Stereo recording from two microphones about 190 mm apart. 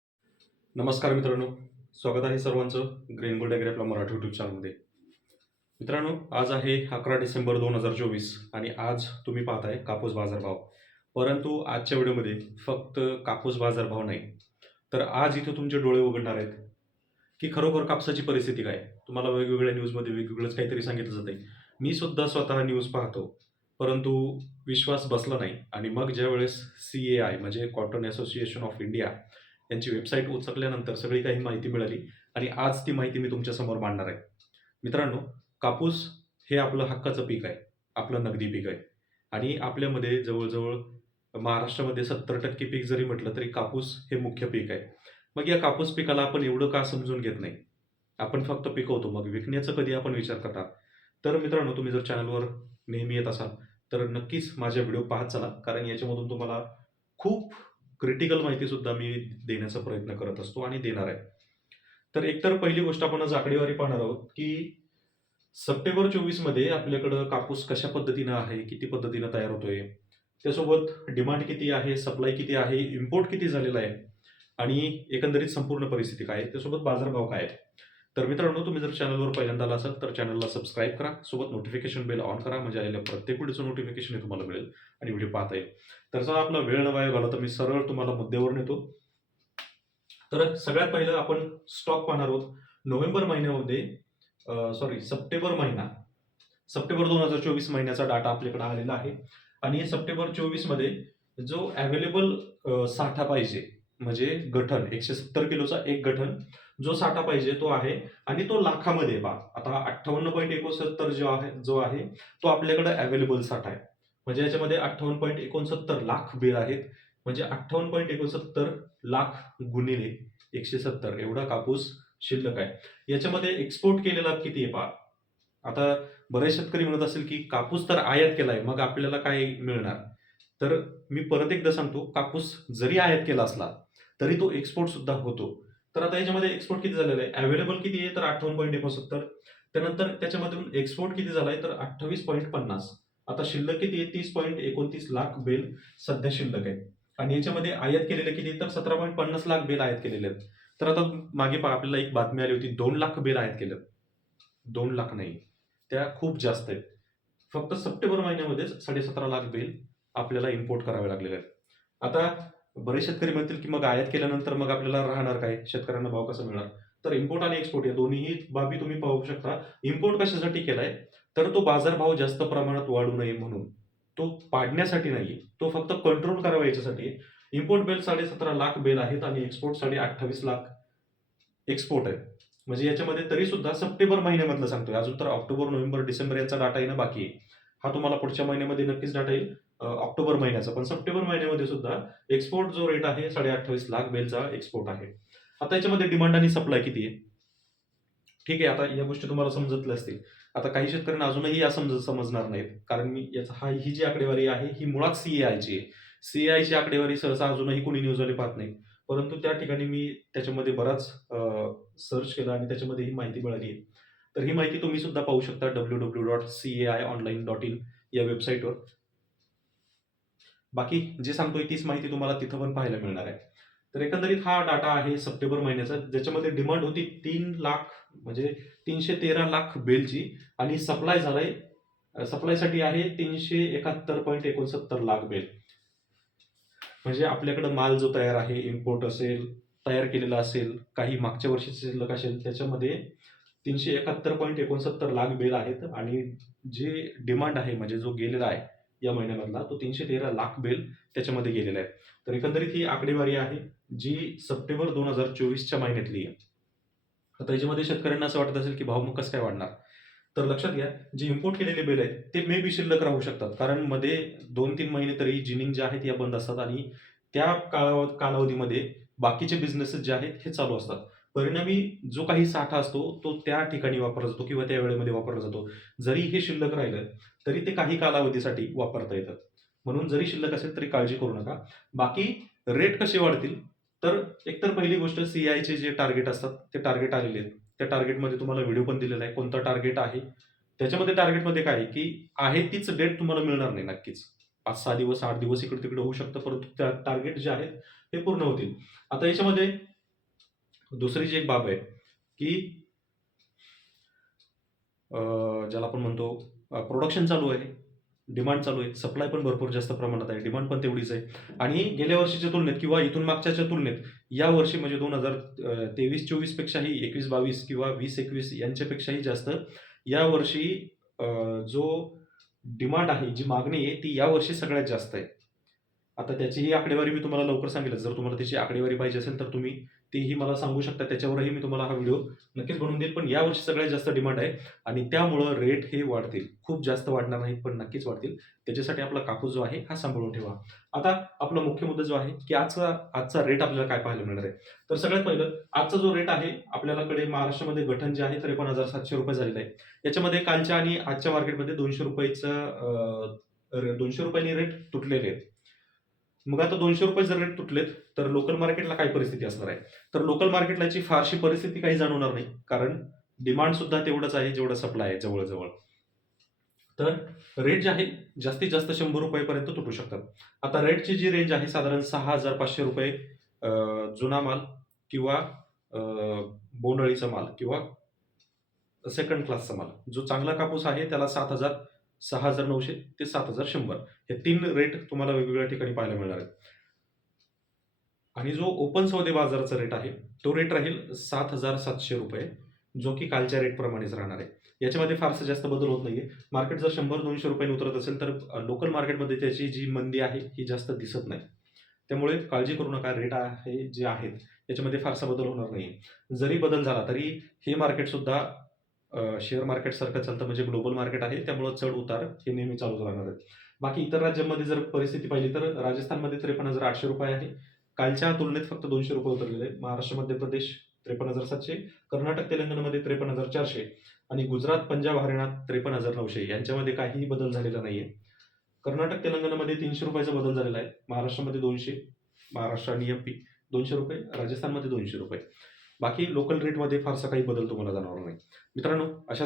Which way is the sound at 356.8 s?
15° right (ahead or behind).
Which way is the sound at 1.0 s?
10° right (ahead or behind).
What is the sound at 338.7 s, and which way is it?
A man's voice, 10° right (ahead or behind).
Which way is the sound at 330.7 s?
15° right (ahead or behind).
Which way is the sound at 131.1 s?
10° right (ahead or behind).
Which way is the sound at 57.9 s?
10° right (ahead or behind).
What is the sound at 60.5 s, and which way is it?
A man's voice, 5° right (ahead or behind).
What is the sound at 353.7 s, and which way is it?
Speech, centre (ahead or behind).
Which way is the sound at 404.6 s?
10° right (ahead or behind).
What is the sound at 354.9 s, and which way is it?
Speech, 15° right (ahead or behind).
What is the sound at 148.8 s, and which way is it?
Speech, 5° right (ahead or behind).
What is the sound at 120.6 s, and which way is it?
Speech, 15° right (ahead or behind).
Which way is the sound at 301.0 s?
10° right (ahead or behind).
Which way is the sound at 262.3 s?
15° right (ahead or behind).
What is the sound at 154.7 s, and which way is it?
Speech, 10° right (ahead or behind).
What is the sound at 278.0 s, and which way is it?
Speech, 15° right (ahead or behind).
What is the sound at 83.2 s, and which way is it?
Speech, 5° right (ahead or behind).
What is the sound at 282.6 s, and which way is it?
Speech, 15° right (ahead or behind).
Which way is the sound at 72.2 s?
15° right (ahead or behind).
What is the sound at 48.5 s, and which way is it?
A man's voice, 5° right (ahead or behind).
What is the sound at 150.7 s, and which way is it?
Speech, 10° right (ahead or behind).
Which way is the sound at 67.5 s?
20° right (ahead or behind).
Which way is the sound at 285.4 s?
15° right (ahead or behind).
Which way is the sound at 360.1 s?
15° right (ahead or behind).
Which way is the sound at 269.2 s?
15° right (ahead or behind).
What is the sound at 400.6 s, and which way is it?
Speech, 10° right (ahead or behind).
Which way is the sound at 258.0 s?
10° right (ahead or behind).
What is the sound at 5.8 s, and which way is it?
Speech, 10° right (ahead or behind).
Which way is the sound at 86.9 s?
15° right (ahead or behind).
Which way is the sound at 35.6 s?
10° right (ahead or behind).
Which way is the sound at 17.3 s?
15° right (ahead or behind).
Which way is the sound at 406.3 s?
10° right (ahead or behind).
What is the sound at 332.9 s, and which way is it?
A man's voice, 10° right (ahead or behind).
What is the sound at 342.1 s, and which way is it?
A man's voice, 15° right (ahead or behind).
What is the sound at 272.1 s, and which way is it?
Speech, 10° right (ahead or behind).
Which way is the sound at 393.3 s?
5° right (ahead or behind).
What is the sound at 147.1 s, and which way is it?
Speech, centre (ahead or behind).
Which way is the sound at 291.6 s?
10° right (ahead or behind).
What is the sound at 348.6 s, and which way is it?
Speech, 15° right (ahead or behind).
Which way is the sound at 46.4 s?
10° right (ahead or behind).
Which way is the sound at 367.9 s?
10° right (ahead or behind).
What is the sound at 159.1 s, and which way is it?
Speech, 10° right (ahead or behind).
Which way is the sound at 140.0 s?
Centre (ahead or behind).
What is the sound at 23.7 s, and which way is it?
Speech, 5° right (ahead or behind).